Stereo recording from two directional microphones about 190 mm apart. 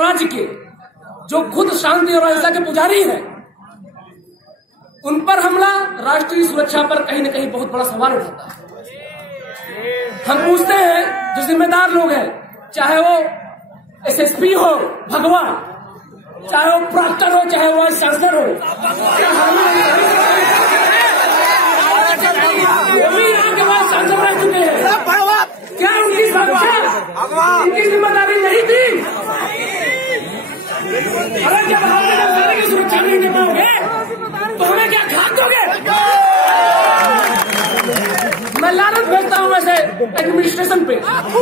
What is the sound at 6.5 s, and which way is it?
Speech, 30° left (ahead or behind).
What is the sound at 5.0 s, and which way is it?
Speech, centre (ahead or behind).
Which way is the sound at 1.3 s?
Centre (ahead or behind).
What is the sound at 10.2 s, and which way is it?
Speech, centre (ahead or behind).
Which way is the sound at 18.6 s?
55° right (ahead or behind).